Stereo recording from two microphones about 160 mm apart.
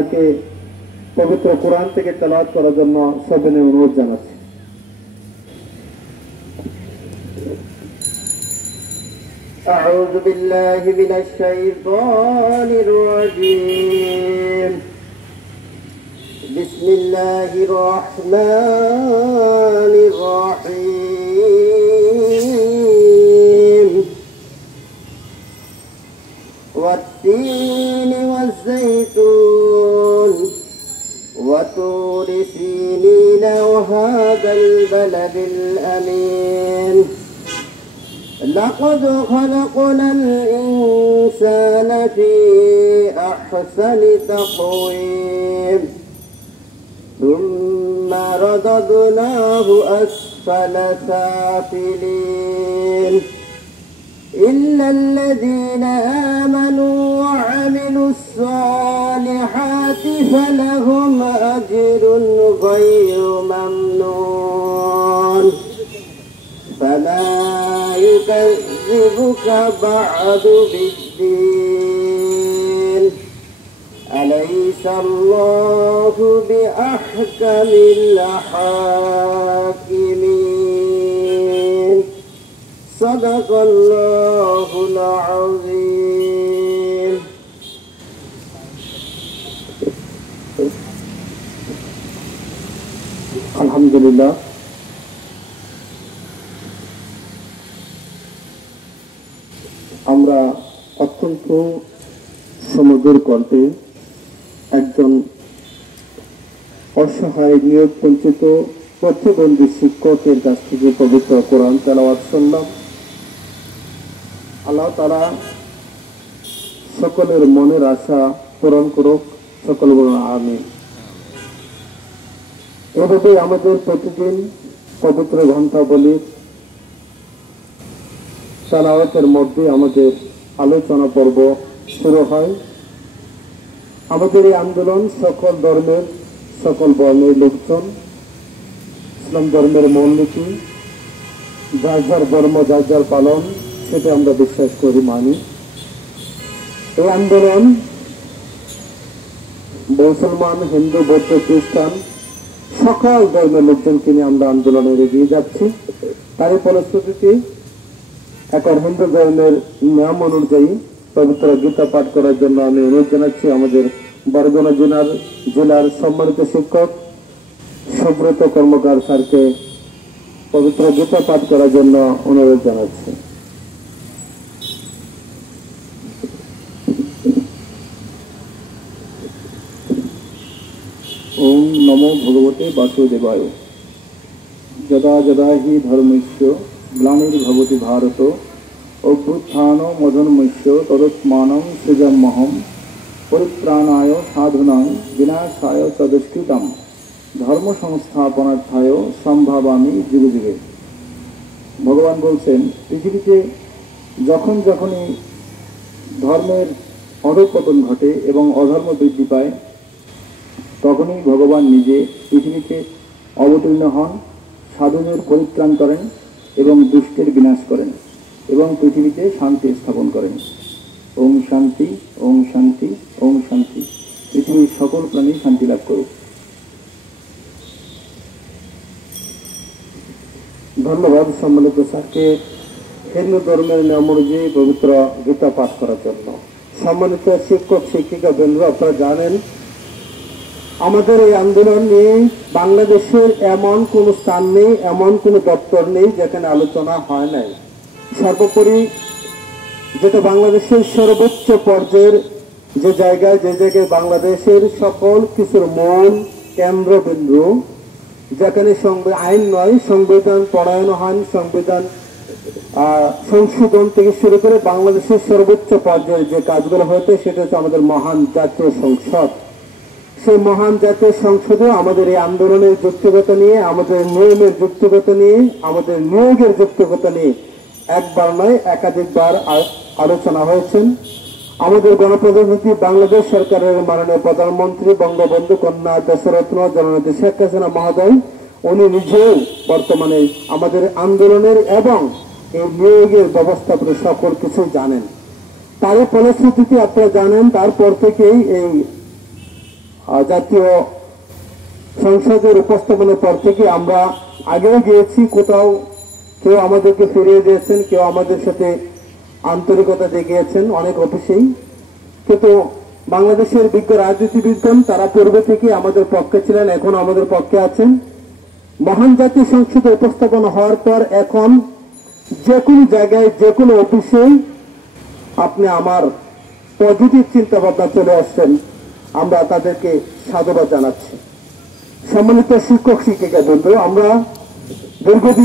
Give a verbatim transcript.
পবিত্র কোরআন থেকে তেলাওয়াত করার জন্য সবিনয় অনুরোধ জানাচ্ছি। أعوذ بالله من الشيطان الرجيم بسم الله الرحمن الرحيم والتين والزيتون وطور سينين وهذا البلد الأمين لقد خلقنا الإنسان في أحسن تقويم ثم رددناه أسفل سافلين إلا الذين آمنوا وعملوا الصالحات فلهم أجر غير ممنون فما يكذبك بعد بالدين أليس الله بأحكم الحاكمين صدق الله العظيم الحمد لله আমরা অত্যন্ত সমগ্র কণ্ঠে একজন অসহায় নিয়োগ বঞ্চিত প্রতিবন্ধী শিক্ষকের কাছ থেকে পবিত্র কোরআন তেলাওয়াত শুনলাম। আল্লাহ তাআলা সকলের মনের আশা পূরণ করুক, সকল বলুন আমিন। এভাবে আমাদের প্রতিদিন পবিত্র ঘণ্টাবলীর তেলাওয়াতের মধ্যে আমাদের আলোচনা পর্ব শুরু হয়। আমাদের এই আন্দোলন সকল ধর্মের সকল বর্ণের লোকজন, ইসলাম ধর্মের মূলনীতি, যার যার ধর্ম যার যার পালন, সেটা আমরা বিশ্বাস করি, মানি। এই আন্দোলন মুসলমান, হিন্দু, বৌদ্ধ, খ্রিস্টান সকল ধর্মের লোকজনকে নিয়ে আমরা আন্দোলনে এগিয়ে যাচ্ছি। তারই ফলশ্রুতিতে এখন হিন্দু ধর্মের নিয়ম অনুযায়ী পবিত্র গীতা পাঠ করার জন্য আমি অনুরোধ জানাচ্ছি আমাদের বরগুনা জেলার জেলার সম্মানিত শিক্ষক সুব্রত কর্মকার স্যারকে পবিত্র গীতা পাঠ করার জন্য অনুরোধ জানাচ্ছি। ওম নমো ভগবতে বাসুদেবায়। यदा यदा हि धर्मस्य ग्लानिर्भवति भारत अभ्युत्थानो मधर्मस्य तदस्मानं सृजाम्यहं परित्राणाय साधूनां विनाशाय च दुष्कृतां धर्म संस्थापनार्थाय सम्भावामि जुगे जुगे। भगवान बोलছেন পৃথিবীতে যখন যখনই ধর্মের অধঃপতন ঘটে এবং অধর্ম বৃদ্ধি পায় তখনই ভগবান নিজে পৃথিবীতে অবতীর্ণ হন, সাধুদের পরিত্রাণ করেন এবং দুষ্টের বিনাশ করেন এবং পৃথিবীতে শান্তি স্থাপন করেন। ওম শান্তি, ওম শান্তি, ওম শান্তি। পৃথিবীর সকল প্রাণী শান্তি লাভ করুক। ধন্যবাদ সম্মানিত স্যারকে হিন্দু ধর্মের নিয়মানুযায়ী পবিত্র গীতা পাঠ করার জন্য। সম্মানিত শিক্ষক শিক্ষিকা বন্ধু, আপনারা জানেন আমাদের এই আন্দোলন নিয়ে বাংলাদেশের এমন কোনো স্থান নেই, এমন কোনো দপ্তর নেই যেখানে আলোচনা হয় নাই। সর্বোপরি যেটা বাংলাদেশের সর্বোচ্চ পর্যায়ের যে জায়গায় যে জায়গায় বাংলাদেশের সকল কিছুর মূল কেন্দ্রবিন্দু, যেখানে আইন নয় সংবিধান প্রণয়ন হন, সংবিধান সংশোধন থেকে শুরু করে বাংলাদেশের সর্বোচ্চ পর্যায়ে যে কাজগুলো হয়েছে সেটা হচ্ছে আমাদের মহান জাতীয় সংসদ। সেই মহান জাতীয় সংসদে আমাদের এই আন্দোলনের যৌক্তিকতা নিয়ে, আমাদের নিয়মের যৌক্তিকতা নিয়ে, আমাদের নিয়োগের যৌক্তিকতা নিয়ে একবার নয় একাধিকবার আলোচনা হয়েছেন। আমাদের গণপ্রতিনিধি বাংলাদেশ সরকারের মাননীয় প্রধানমন্ত্রী বঙ্গবন্ধু কন্যা দেশরত্ন জননেত্রী শেখ হাসিনা মহোদয় উনি নিজেও বর্তমানে আমাদের আন্দোলনের এবং এই নিয়োগের ব্যবস্থাপনা সকল কিছু জানেন। তার ফলশ্রুতিতে আপনারা জানেন তারপর থেকেই এই জাতীয় সংসদের উপস্থাপনের পর থেকে আমরা আগেও গিয়েছি, কোথাও কেউ আমাদেরকে ফিরিয়ে দিয়েছেন, কেউ আমাদের সাথে আন্তরিকতা দেখিয়েছেন অনেক অফিসেই। কিন্তু বাংলাদেশের বিজ্ঞ রাজনীতিবিদগণ তারা পূর্বে থেকে আমাদের পক্ষে ছিলেন, এখন আমাদের পক্ষে আছেন। মহান জাতীয় সংসদে উপস্থাপন হওয়ার পর এখন যে কোনো জায়গায় যে কোনো অফিসেই আপনি আমার পজিটিভ চিন্তা ভাবনা চলে আসছেন, আমরা তাদেরকে সাধুবাদ জানাচ্ছি। সম্মানিত শিক্ষক শিক্ষিকা বন্ধু, আমরা দীর্ঘদিন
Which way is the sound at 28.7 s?
50° right (ahead or behind).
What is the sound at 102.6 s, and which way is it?
A man's voice, 45° right (ahead or behind).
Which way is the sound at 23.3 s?
60° right (ahead or behind).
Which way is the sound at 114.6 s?
30° right (ahead or behind).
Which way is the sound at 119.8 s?
35° right (ahead or behind).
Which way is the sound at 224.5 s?
45° right (ahead or behind).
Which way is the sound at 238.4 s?
50° right (ahead or behind).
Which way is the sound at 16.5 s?
50° right (ahead or behind).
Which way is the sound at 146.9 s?
40° right (ahead or behind).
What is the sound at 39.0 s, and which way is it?
Music, 55° right (ahead or behind).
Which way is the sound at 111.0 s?
35° right (ahead or behind).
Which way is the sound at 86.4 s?
35° right (ahead or behind).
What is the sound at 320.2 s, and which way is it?
Speech, 55° right (ahead or behind).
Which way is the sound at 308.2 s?
55° right (ahead or behind).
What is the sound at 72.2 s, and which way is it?
Music, 30° right (ahead or behind).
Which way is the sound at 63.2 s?
35° right (ahead or behind).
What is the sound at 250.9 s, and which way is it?
Speech, 35° right (ahead or behind).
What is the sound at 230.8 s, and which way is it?
A man's voice, 45° right (ahead or behind).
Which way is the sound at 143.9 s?
35° right (ahead or behind).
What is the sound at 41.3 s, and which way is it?
Music, 55° right (ahead or behind).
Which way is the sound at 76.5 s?
50° right (ahead or behind).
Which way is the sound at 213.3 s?
40° right (ahead or behind).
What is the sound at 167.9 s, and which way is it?
A man's voice, 55° right (ahead or behind).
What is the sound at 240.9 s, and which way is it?
Speech, 50° right (ahead or behind).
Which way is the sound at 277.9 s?
55° right (ahead or behind).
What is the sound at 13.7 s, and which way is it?
Speech, 55° right (ahead or behind).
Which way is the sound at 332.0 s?
45° right (ahead or behind).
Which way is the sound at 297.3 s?
40° right (ahead or behind).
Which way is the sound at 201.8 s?
40° right (ahead or behind).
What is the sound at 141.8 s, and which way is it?
A man's voice, 45° right (ahead or behind).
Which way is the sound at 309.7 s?
45° right (ahead or behind).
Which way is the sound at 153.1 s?
50° right (ahead or behind).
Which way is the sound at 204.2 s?
40° right (ahead or behind).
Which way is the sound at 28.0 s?
55° right (ahead or behind).